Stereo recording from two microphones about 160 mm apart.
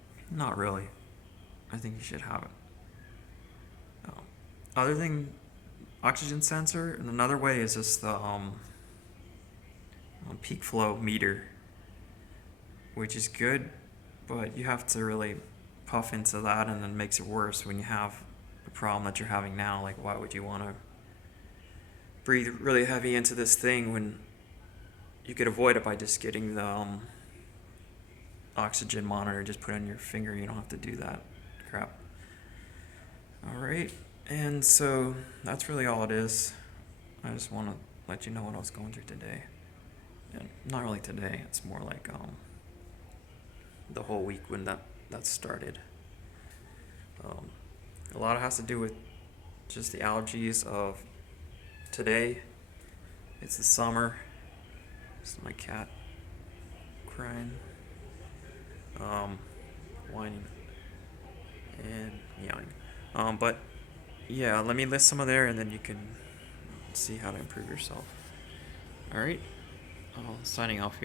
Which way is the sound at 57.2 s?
30° left (ahead or behind).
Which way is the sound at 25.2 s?
10° left (ahead or behind).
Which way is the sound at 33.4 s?
35° left (ahead or behind).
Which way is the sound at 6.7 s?
30° left (ahead or behind).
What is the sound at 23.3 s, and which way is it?
Speech, 30° left (ahead or behind).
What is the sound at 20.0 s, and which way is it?
Speech, 35° left (ahead or behind).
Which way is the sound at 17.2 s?
35° left (ahead or behind).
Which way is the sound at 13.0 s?
10° left (ahead or behind).